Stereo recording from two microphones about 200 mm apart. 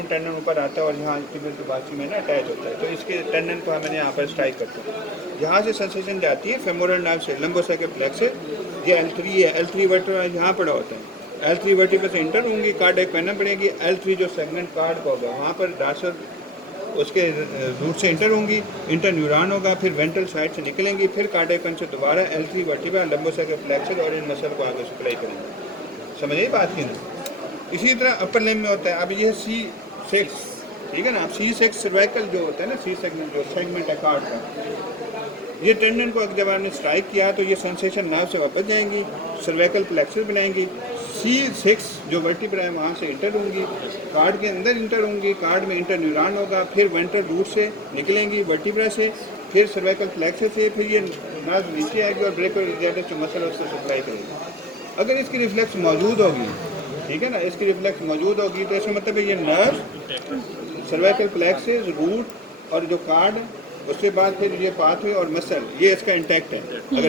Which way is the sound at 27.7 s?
30° right (ahead or behind).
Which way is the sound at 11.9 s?
30° right (ahead or behind).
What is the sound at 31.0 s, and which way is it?
A man's voice, 35° right (ahead or behind).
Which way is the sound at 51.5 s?
35° right (ahead or behind).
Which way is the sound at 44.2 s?
35° right (ahead or behind).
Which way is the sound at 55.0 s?
35° right (ahead or behind).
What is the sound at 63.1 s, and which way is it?
Speech, 35° right (ahead or behind).